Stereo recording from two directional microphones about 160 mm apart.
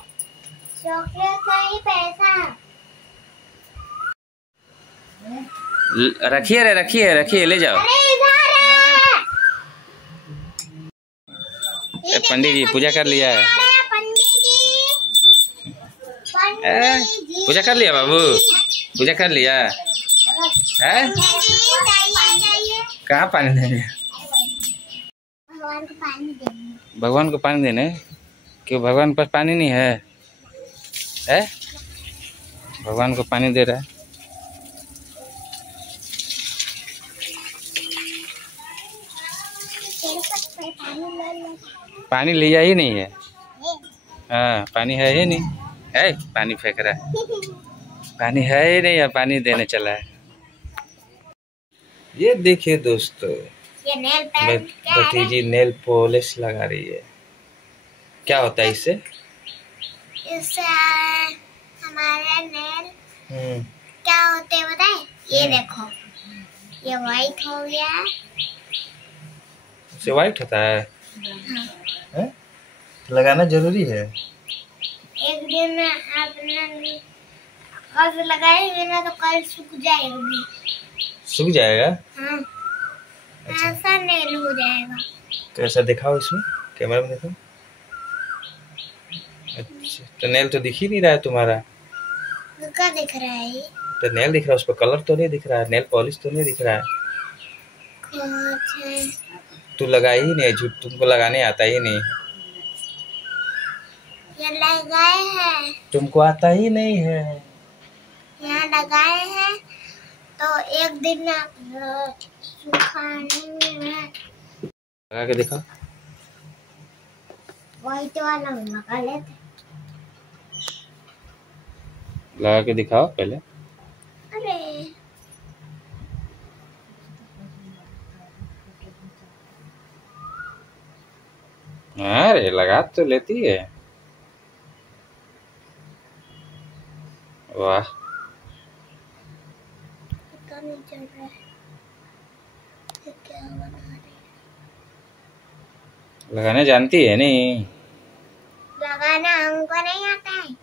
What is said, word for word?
Chocolate नहीं, पैसा रखिए रे, रखिए रखिए, ले जाओ। पंडित जी पूजा कर लिया है। ए, पूजा कर लिया बाबू, पूजा कर लिया है। कहाँ पानी देंगे? भगवान को पानी देने? क्यों भगवान के पास पानी नहीं है? है? भगवान को पानी दे रहा है। पानी लिया ही नहीं है। हाँ, पानी है ही नहीं है। पानी फेंक रहा है, पानी है ही नहीं है, पानी देने चला है। ये देखिए दोस्तों, ये नेल भतीजी नेल पॉलिश लगा रही है। क्या होता है इससे? इससे हमारे नेल क्या होते हैं बताए? ये देखो, ये व्हाइट हो गया। इससे व्हाइट होता है? हाँ। है? तो लगाना जरूरी है। एक दिन आपने कल लगाएंगे ना तो कल सूख जाएगा। सूख जाएगा? हाँ। अच्छा। ऐसा नेल हो जाएगा। कैसा दिखाओ इसमें, कैमरा में देखो। अच्छा, तो नेल तो दिख ही नहीं रहा है तुम्हारा। क्या दिख रहा है? तो नेल दिख रहा है, उस पर कलर तो नहीं दिख रहा है, नेल पॉलिश तो नहीं दिख रहा है। तू लगाई ही नहीं, झूठ, तुमको लगाने आता ही नहीं। ये लगाए हैं। तुमको आता ही नहीं है। यहाँ लगाए हैं तो एक दिन सुखाने में लगा के देखो। व्हाइट वाला लगा लेते। लगा के दिखाओ पहले। अरे अरे लगा तो लेती है। वाह, पता नहीं चल रहा है ये क्या बना रही है। लगाने जानती है नहीं? लगाना हमको नहीं आता है।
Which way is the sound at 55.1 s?
5° right (ahead or behind).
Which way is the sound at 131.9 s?
Centre (ahead or behind).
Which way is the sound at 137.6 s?
Centre (ahead or behind).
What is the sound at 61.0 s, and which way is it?
Speech, centre (ahead or behind).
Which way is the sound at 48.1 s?
5° right (ahead or behind).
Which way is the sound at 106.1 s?
5° right (ahead or behind).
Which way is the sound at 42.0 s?
15° right (ahead or behind).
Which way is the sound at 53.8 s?
20° right (ahead or behind).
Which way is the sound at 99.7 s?
5° left (ahead or behind).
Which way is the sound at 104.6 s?
25° right (ahead or behind).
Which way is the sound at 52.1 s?
Centre (ahead or behind).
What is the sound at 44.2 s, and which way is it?
Speech, centre (ahead or behind).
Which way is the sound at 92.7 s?
20° right (ahead or behind).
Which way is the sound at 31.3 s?
Centre (ahead or behind).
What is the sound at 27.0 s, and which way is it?
Speech, centre (ahead or behind).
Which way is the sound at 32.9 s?
5° right (ahead or behind).